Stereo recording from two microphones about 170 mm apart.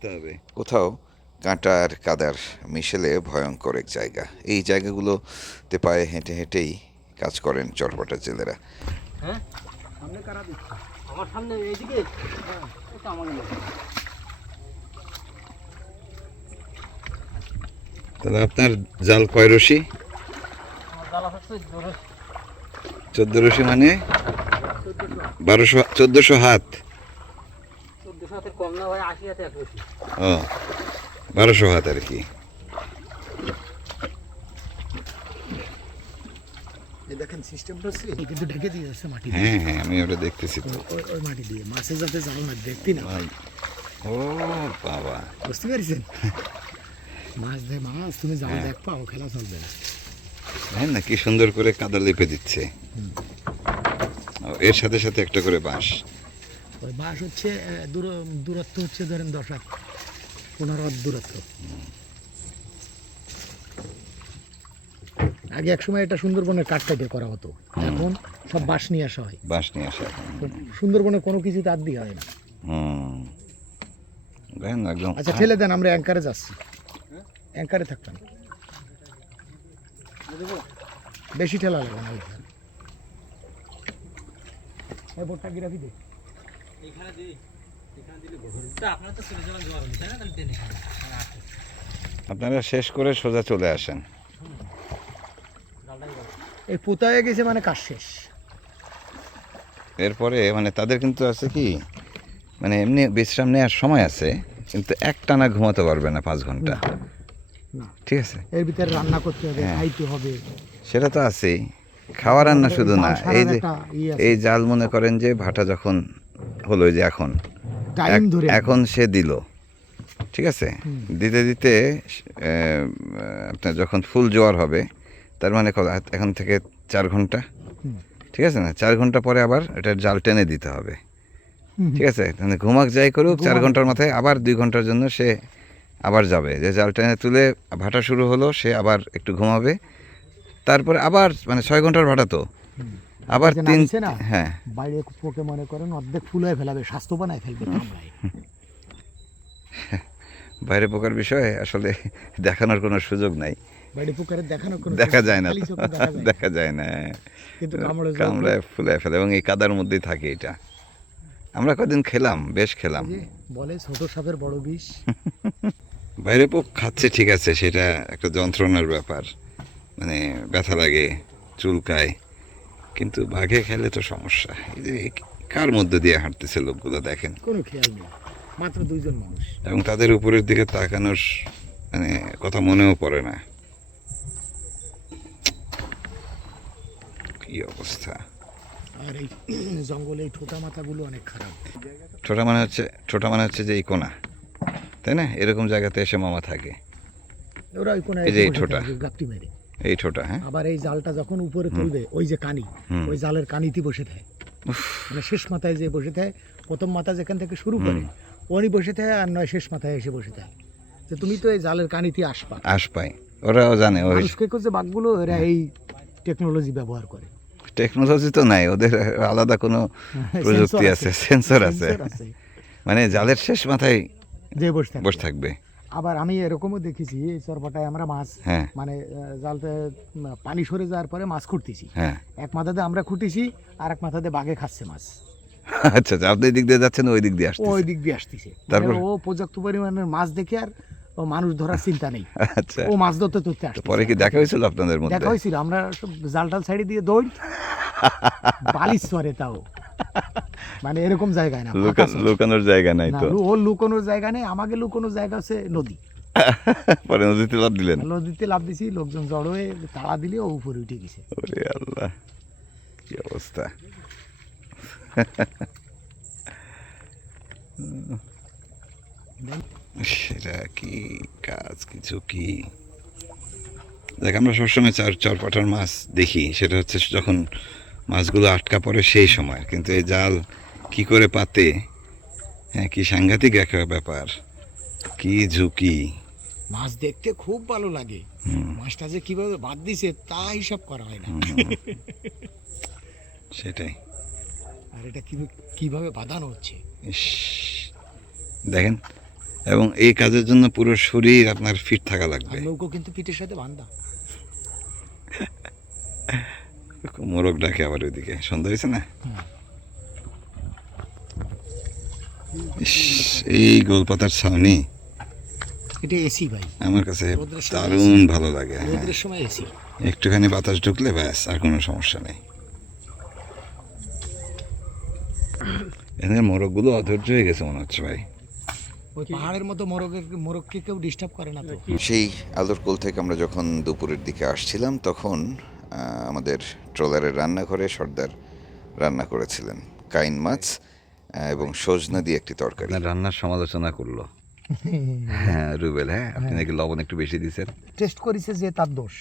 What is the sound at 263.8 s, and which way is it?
Boat, 85° left.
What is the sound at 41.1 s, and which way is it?
Speech, 65° right (ahead or behind).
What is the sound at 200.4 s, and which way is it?
Speech, 90° right.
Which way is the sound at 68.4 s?
90° right.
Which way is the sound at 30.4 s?
20° left (ahead or behind).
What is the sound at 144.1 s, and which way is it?
Speech, 10° left (ahead or behind).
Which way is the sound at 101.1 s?
20° left (ahead or behind).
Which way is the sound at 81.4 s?
55° right (ahead or behind).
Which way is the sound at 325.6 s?
50° left (ahead or behind).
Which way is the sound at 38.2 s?
75° right (ahead or behind).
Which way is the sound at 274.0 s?
Centre (ahead or behind).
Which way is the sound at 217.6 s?
15° left (ahead or behind).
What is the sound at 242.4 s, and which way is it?
A man's voice, 15° left (ahead or behind).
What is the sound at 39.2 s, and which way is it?
Speech, 10° right (ahead or behind).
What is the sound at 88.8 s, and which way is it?
Speech, 80° left.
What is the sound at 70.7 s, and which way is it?
Speech, 75° right (ahead or behind).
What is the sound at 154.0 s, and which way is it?
Speech, 90° right.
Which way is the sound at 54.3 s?
10° right (ahead or behind).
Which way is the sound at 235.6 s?
10° left (ahead or behind).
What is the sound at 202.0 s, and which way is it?
Speech, 90° right.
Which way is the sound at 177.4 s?
65° right (ahead or behind).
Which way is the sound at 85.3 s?
60° right (ahead or behind).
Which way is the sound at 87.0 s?
90° left.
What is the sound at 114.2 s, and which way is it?
A man's voice, 10° left (ahead or behind).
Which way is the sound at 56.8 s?
75° right (ahead or behind).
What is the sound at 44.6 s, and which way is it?
Speech, 10° right (ahead or behind).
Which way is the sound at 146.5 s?
10° right (ahead or behind).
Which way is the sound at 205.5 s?
65° right (ahead or behind).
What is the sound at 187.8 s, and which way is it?
Speech, 5° right (ahead or behind).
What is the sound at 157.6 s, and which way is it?
Speech, 90° right.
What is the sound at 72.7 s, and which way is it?
Speech, 5° right (ahead or behind).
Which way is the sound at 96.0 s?
40° left (ahead or behind).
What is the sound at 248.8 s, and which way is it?
A man's voice, centre (ahead or behind).